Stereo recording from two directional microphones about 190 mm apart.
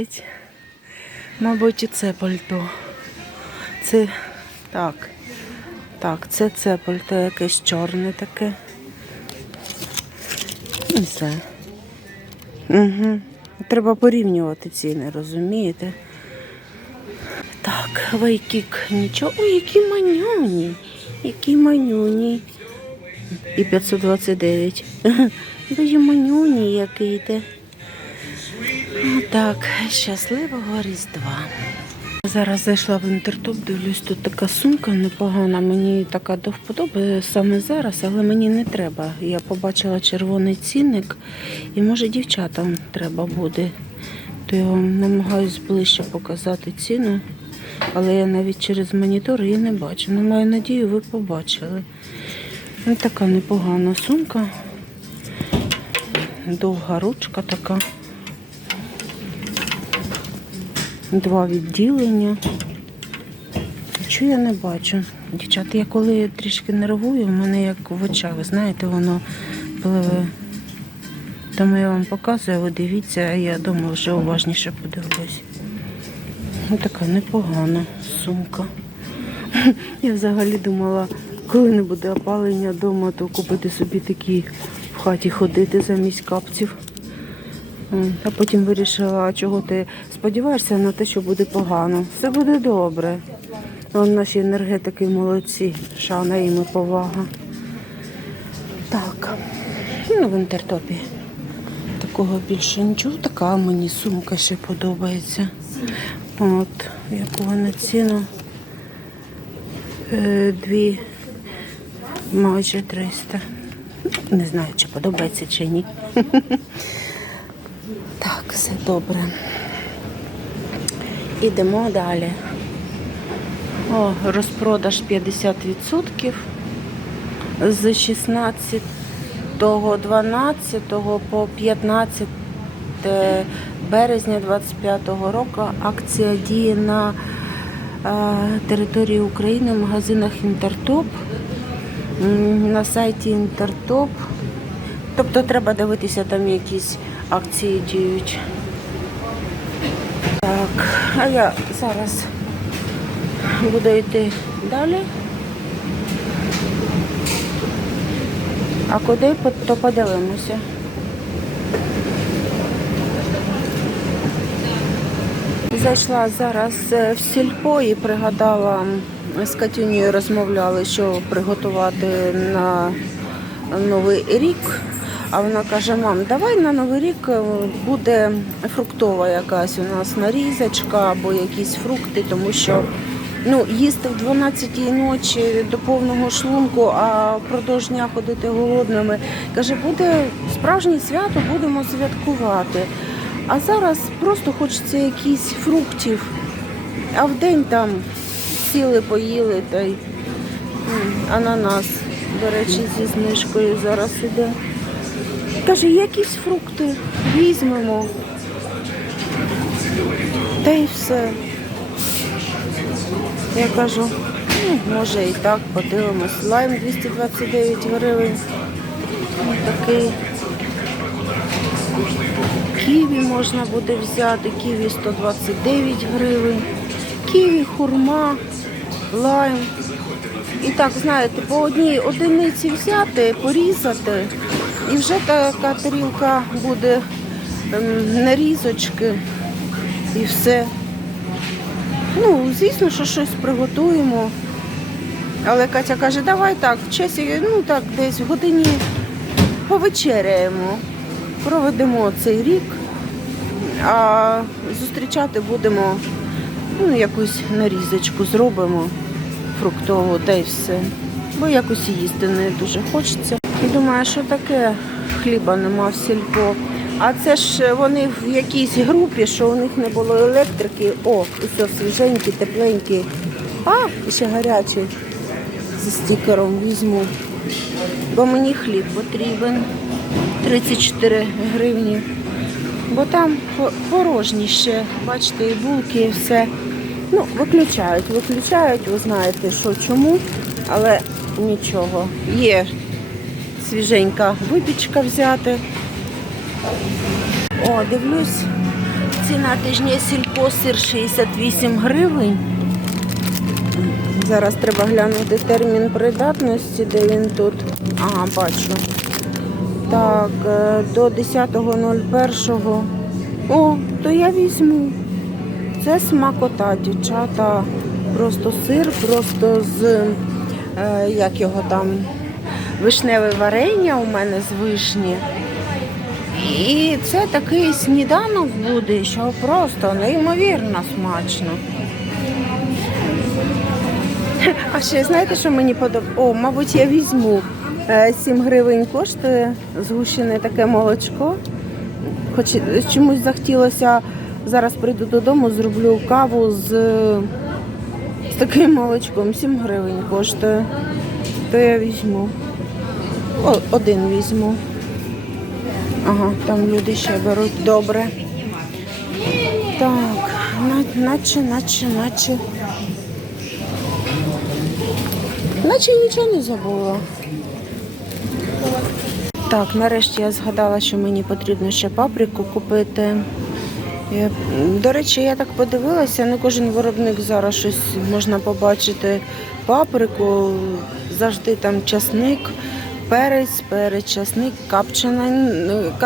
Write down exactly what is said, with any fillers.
Мабуть, і це пальто. Це, так, так, це це пальто якесь чорне таке. Не знаю. Угу. Треба порівнювати ціни, розумієте? Так, Вайкік, нічого. Ой, які манюні. Які манюні. І п'ятсот двадцять дев'ять. Дуже манюні який-то. Так, щасливого Різдва. Зараз зайшла в Інтертоп, дивлюсь, тут така сумка непогана, мені така до вподоби саме зараз, але мені не треба. Я побачила червоний цінник і може дівчатам треба буде. То я вам намагаюсь ближче показати ціну, але я навіть через монітор її не бачу. Ну, маю надію, ви побачили. Ось така непогана сумка, довга ручка така. Два відділення. Чого я не бачу? Дівчата, я коли трішки нервую, в мене як в очах, ви знаєте, воно пливе. Тому я вам показую, ви дивіться, а я думаю, вже уважніше подивлюсь. Ось така непогана сумка. Я взагалі думала, коли не буде опалення вдома, то купити собі такі в хаті ходити замість капців. А потім вирішила, чого ти сподіваєшся на те, що буде погано. Все буде добре. Вон наші енергетики молодці. Шана їм і повага. Так, ну в Інтертопі такого більше нічого. Така мені сумка ще подобається. От, яку вона ціну? Е, дві, майже триста. Не знаю, чи подобається, чи ні. Так, все добре. Ідемо далі. О, розпродаж п'ятдесят відсотків з шістнадцятого дванадцятого по п'ятнадцяте березня двадцять п'ятого року акція діє на а, території України в магазинах Інтертоп, на сайті Інтертоп. Тобто треба дивитися, там якісь акції діють. Так, а я зараз буду йти далі. А куди, то подивимося. Зайшла зараз в сільпо і пригадала, з Катюнею розмовляли, що приготувати на Новий рік. А вона каже, мам, давай на Новий рік буде фруктова якась у нас нарізочка або якісь фрукти, тому що ну, їсти в дванадцятій ночі до повного шлунку, а впродовж дня ходити голодними. Каже, буде справжнє свято, будемо святкувати. А зараз просто хочеться якісь фруктів, а вдень там сіли, поїли, та й ананас, до речі, зі знижкою зараз іде. Каже, якісь фрукти візьмемо. Та й все. Я кажу, ну, може і так, подивимось. Лайм двісті двадцять дев'ять гривень. Ось такий. Ківі можна буде взяти. Ківі сто двадцять дев'ять гривень. Ківі, хурма, лайм. І так, знаєте, по одній одиниці взяти, порізати. І вже така тарілка буде нарізочки. І все. Ну, звісно, що щось приготуємо. Але Катя каже, давай так, в часі, ну так, десь в годині повечеряємо. Проведемо цей рік, а зустрічати будемо, ну, якусь нарізочку зробимо фруктову, та й все. Бо якось їсти не дуже хочеться. І думаю, що таке, хліба нема в сільпо. А це ж вони в якійсь групі, що у них не було електрики. О, усе свіженькі, тепленькі. А, ще гарячий. Зі стікером візьму. Бо мені хліб потрібен. тридцять чотири гривні. Бо там порожніше. Бачите, і булки, і все. Ну, виключають, виключають. Ви знаєте, що чому. Але нічого. Є свіженька випічка взяти. О, дивлюсь, ціна тижня сільпо, сир шістдесят вісім гривень. Зараз треба глянути термін придатності, де він тут. Ага, бачу. Так, до десятого першого. О, то я візьму. Це смакота, дівчата. Просто сир, просто з, як його там, вишневе варення у мене з вишні. І це такий сніданок буде, що просто неймовірно смачно. А ще знаєте, що мені подобається? О, мабуть, я візьму. сім гривень коштує згущене таке молочко. Хоч чомусь захотілося, зараз прийду додому, зроблю каву з, з таким молочком. сім гривень коштує. То я візьму. О, один візьму. Ага, там люди ще беруть. Добре. Так, наче, наче, наче. Наче нічого не забула. Так, нарешті я згадала, що мені потрібно ще паприку купити. Я, до речі, я так подивилася, не кожен виробник зараз щось можна побачити. Паприку, завжди там часник, перець, перець, часник, копчений.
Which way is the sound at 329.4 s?
10° left (ahead or behind).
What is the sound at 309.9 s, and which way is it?
Speech, 5° right (ahead or behind).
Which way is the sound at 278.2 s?
5° left (ahead or behind).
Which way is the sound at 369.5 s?
10° left (ahead or behind).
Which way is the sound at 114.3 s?
10° left (ahead or behind).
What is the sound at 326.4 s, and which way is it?
Speech, 5° left (ahead or behind).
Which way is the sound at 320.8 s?
5° right (ahead or behind).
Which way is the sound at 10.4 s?
30° left (ahead or behind).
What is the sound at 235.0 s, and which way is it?
Speech, 5° left (ahead or behind).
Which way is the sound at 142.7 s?
10° left (ahead or behind).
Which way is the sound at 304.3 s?
5° right (ahead or behind).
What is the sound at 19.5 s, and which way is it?
Speech, centre (ahead or behind).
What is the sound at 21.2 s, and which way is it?
Speech, 10° left (ahead or behind).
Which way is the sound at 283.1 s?
5° right (ahead or behind).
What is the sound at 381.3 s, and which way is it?
A woman's voice, 5° left (ahead or behind).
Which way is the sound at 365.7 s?
25° left (ahead or behind).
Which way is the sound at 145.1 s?
10° left (ahead or behind).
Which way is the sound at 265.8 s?
5° right (ahead or behind).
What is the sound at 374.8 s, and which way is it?
A woman's voice, centre (ahead or behind).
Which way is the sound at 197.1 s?
5° right (ahead or behind).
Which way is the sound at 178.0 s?
Centre (ahead or behind).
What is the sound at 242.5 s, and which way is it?
Speech, centre (ahead or behind).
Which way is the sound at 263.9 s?
5° left (ahead or behind).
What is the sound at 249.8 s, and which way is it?
Speech, centre (ahead or behind).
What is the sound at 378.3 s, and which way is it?
Speech, 10° right (ahead or behind).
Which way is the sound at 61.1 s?
5° left (ahead or behind).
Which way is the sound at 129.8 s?
10° left (ahead or behind).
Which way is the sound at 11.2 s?
10° left (ahead or behind).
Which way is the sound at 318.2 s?
5° right (ahead or behind).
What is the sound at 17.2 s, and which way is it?
Whispering, 10° left (ahead or behind).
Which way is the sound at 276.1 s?
20° right (ahead or behind).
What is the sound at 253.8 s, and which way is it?
Speech, centre (ahead or behind).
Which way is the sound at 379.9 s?
10° right (ahead or behind).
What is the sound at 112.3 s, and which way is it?
Speech, 10° left (ahead or behind).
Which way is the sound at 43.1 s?
10° right (ahead or behind).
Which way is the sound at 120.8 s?
15° left (ahead or behind).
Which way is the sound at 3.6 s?
5° right (ahead or behind).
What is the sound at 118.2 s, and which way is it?
Speech, 20° left (ahead or behind).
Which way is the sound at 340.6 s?
10° right (ahead or behind).